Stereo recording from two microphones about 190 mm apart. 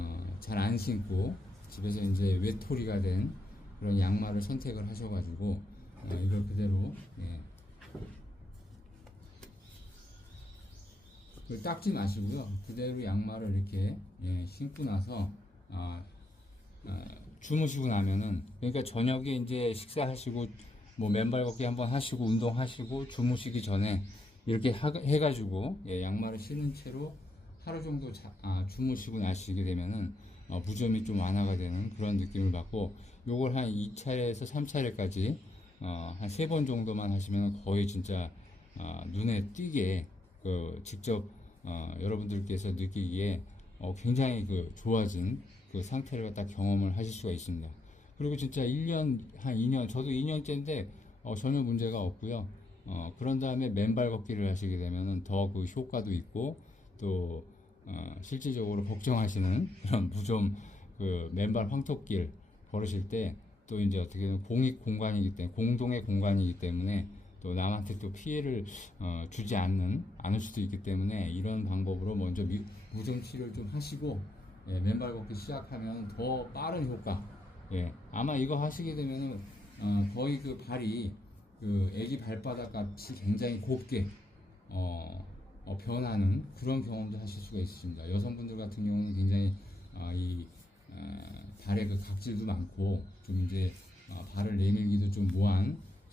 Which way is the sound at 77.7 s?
40° left (ahead or behind).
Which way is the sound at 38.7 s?
40° left (ahead or behind).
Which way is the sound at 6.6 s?
60° left (ahead or behind).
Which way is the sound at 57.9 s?
40° left (ahead or behind).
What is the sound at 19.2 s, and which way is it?
A man's voice, 30° left (ahead or behind).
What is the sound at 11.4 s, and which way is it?
A man's voice, 55° left (ahead or behind).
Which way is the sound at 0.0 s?
50° left (ahead or behind).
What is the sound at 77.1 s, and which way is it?
A man's voice, 50° left (ahead or behind).